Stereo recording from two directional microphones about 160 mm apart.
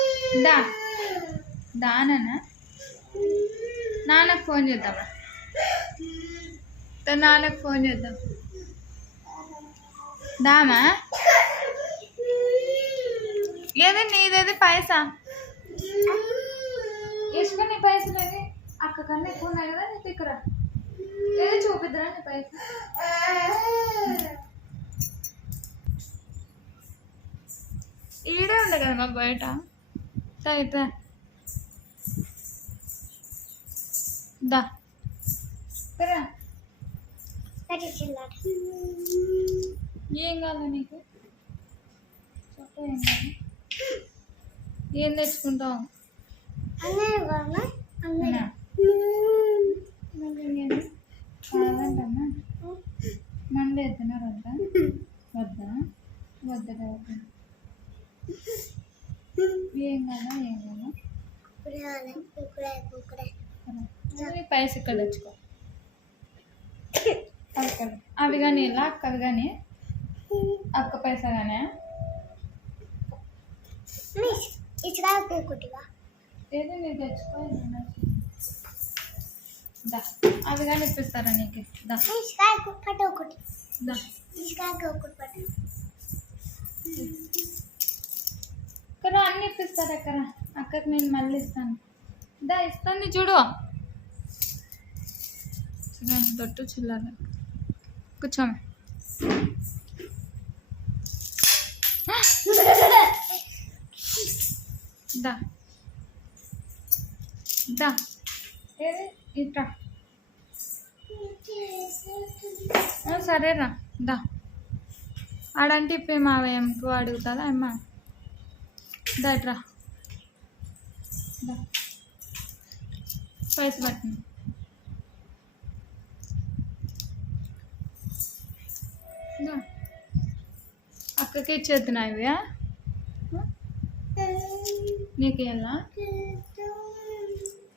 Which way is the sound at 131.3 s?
30° left (ahead or behind).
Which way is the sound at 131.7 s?
10° left (ahead or behind).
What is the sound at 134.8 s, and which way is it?
A woman's voice, 25° left (ahead or behind).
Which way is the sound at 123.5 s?
35° left (ahead or behind).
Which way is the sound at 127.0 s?
75° left (ahead or behind).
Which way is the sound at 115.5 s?
15° left (ahead or behind).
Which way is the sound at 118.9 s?
20° left (ahead or behind).